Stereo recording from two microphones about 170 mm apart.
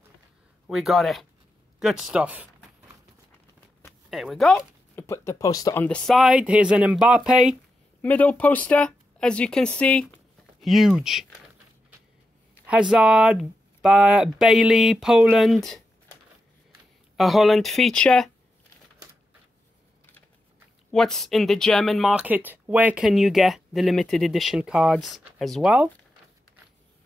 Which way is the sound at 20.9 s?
5° left (ahead or behind).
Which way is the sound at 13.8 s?
5° right (ahead or behind).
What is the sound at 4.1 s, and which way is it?
Speech, centre (ahead or behind).